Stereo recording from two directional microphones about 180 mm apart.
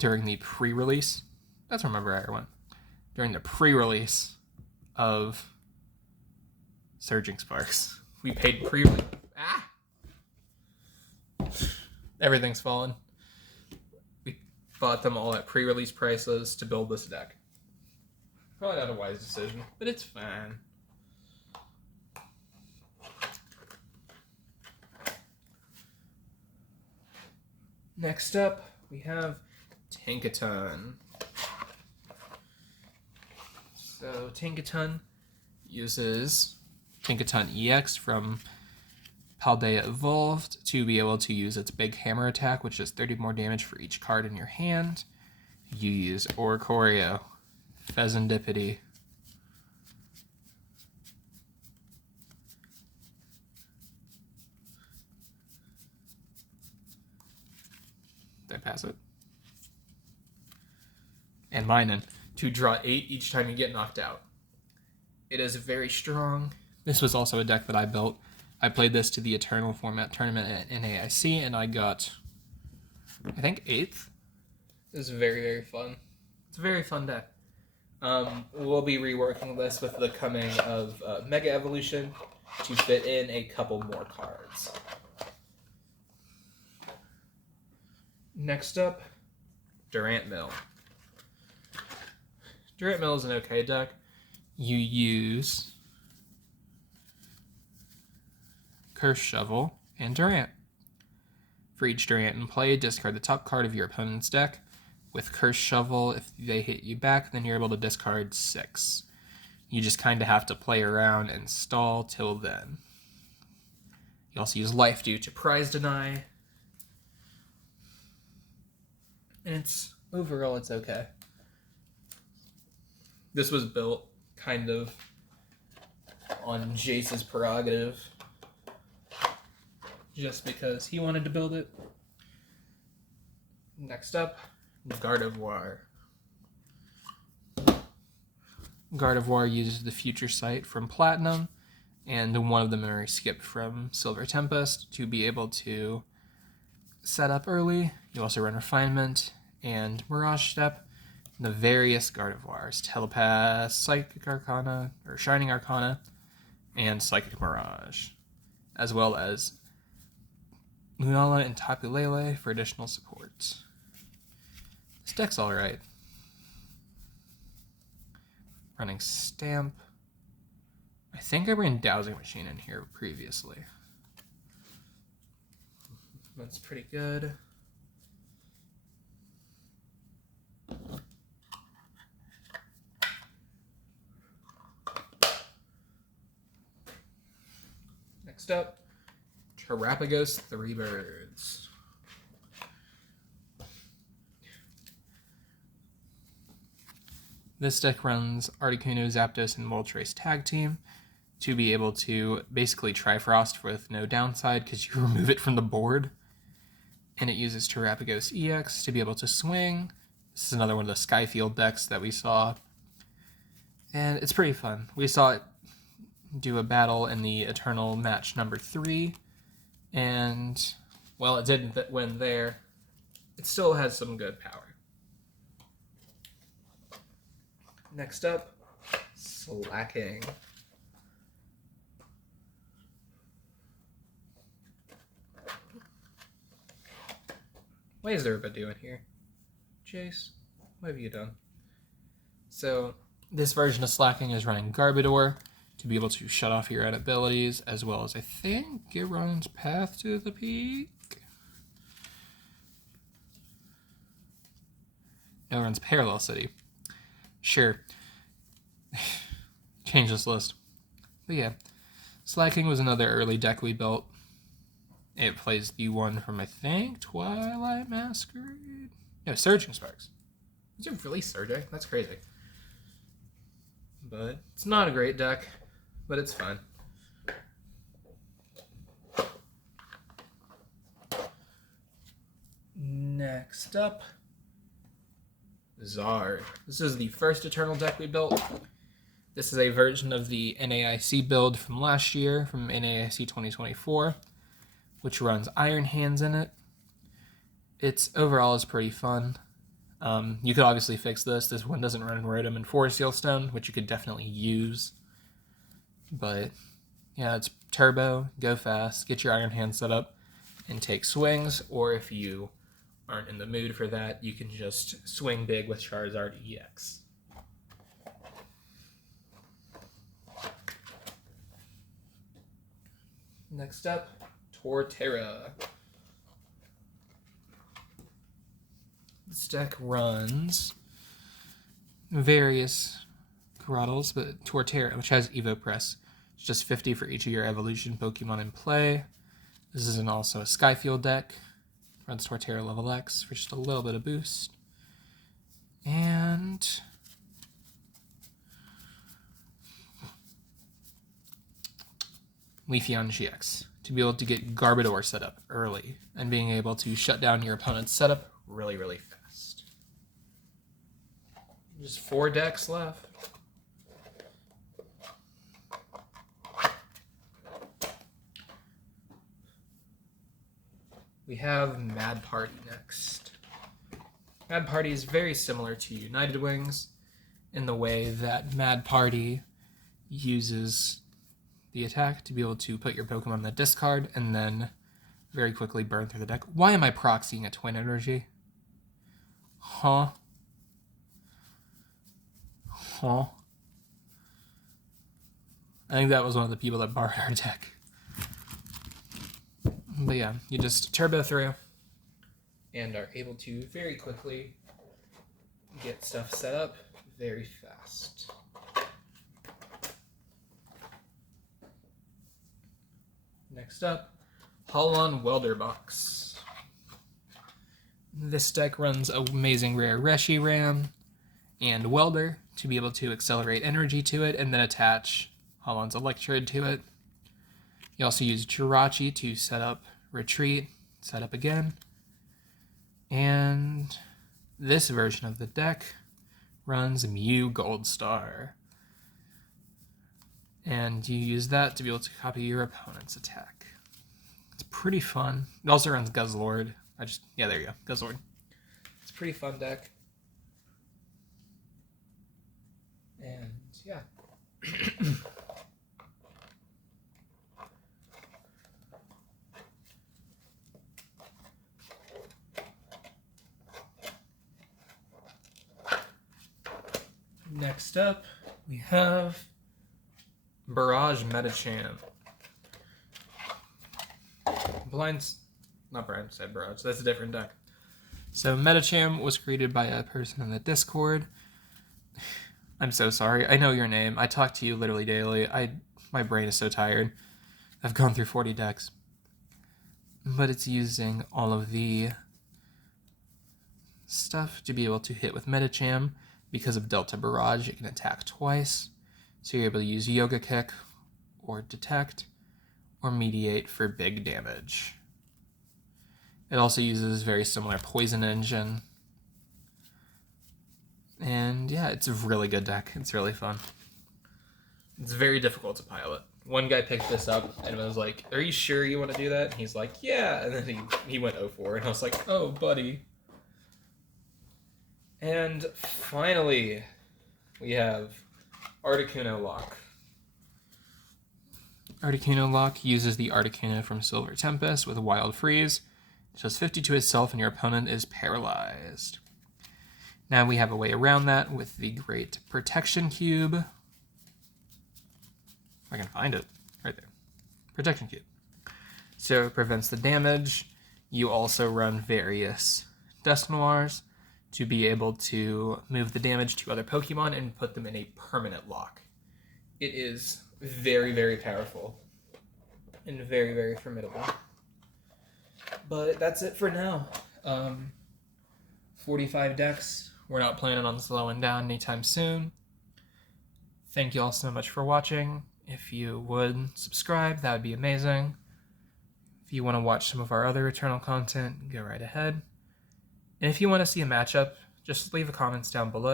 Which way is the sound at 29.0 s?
5° left (ahead or behind).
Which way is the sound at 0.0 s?
20° right (ahead or behind).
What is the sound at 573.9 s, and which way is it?
Speech, 30° right (ahead or behind).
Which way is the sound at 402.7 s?
5° right (ahead or behind).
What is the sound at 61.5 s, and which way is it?
Speech, 20° right (ahead or behind).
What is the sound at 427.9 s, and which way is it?
Speech, 25° right (ahead or behind).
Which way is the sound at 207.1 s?
20° right (ahead or behind).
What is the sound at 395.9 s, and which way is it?
Speech, 25° right (ahead or behind).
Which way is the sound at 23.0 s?
10° left (ahead or behind).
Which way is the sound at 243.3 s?
20° right (ahead or behind).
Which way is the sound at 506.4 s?
20° right (ahead or behind).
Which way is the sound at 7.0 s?
20° right (ahead or behind).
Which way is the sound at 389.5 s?
25° right (ahead or behind).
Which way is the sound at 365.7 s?
5° right (ahead or behind).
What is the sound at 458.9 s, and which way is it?
Dog, centre (ahead or behind).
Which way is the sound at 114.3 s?
25° right (ahead or behind).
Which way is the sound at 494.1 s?
20° right (ahead or behind).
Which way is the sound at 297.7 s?
20° right (ahead or behind).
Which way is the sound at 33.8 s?
10° left (ahead or behind).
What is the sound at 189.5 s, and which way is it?
Speech, 20° right (ahead or behind).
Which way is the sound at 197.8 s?
25° right (ahead or behind).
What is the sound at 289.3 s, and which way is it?
Speech, 10° right (ahead or behind).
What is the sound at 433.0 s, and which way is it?
Speech, 20° right (ahead or behind).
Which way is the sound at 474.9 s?
Centre (ahead or behind).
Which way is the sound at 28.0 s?
25° right (ahead or behind).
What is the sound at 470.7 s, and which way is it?
Speech, 5° right (ahead or behind).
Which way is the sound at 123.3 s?
15° right (ahead or behind).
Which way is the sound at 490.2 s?
20° right (ahead or behind).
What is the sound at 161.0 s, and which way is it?
Speech, 30° right (ahead or behind).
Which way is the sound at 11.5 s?
15° right (ahead or behind).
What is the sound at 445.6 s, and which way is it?
Speech, 20° right (ahead or behind).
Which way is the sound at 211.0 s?
20° right (ahead or behind).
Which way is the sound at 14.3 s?
15° right (ahead or behind).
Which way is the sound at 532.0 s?
20° right (ahead or behind).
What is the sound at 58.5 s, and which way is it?
Speech, 20° right (ahead or behind).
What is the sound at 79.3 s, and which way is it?
Chopping, 10° right (ahead or behind).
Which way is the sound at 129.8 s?
30° right (ahead or behind).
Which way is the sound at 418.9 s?
35° right (ahead or behind).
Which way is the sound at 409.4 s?
15° left (ahead or behind).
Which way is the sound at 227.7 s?
Centre (ahead or behind).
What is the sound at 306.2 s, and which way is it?
Speech, 25° right (ahead or behind).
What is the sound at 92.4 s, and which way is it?
Speech, centre (ahead or behind).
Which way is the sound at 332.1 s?
25° right (ahead or behind).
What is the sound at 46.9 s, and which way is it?
Speech, 20° right (ahead or behind).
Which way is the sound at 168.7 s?
20° right (ahead or behind).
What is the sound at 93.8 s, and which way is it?
Speech, 25° right (ahead or behind).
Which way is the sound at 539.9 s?
20° right (ahead or behind).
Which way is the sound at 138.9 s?
20° right (ahead or behind).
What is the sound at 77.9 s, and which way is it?
Speech, 10° right (ahead or behind).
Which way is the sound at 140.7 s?
25° right (ahead or behind).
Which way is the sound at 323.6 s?
15° left (ahead or behind).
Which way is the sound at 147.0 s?
25° right (ahead or behind).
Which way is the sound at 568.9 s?
60° right (ahead or behind).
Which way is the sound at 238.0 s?
5° left (ahead or behind).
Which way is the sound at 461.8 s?
Centre (ahead or behind).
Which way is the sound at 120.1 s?
15° left (ahead or behind).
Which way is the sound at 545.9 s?
20° right (ahead or behind).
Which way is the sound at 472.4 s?
Centre (ahead or behind).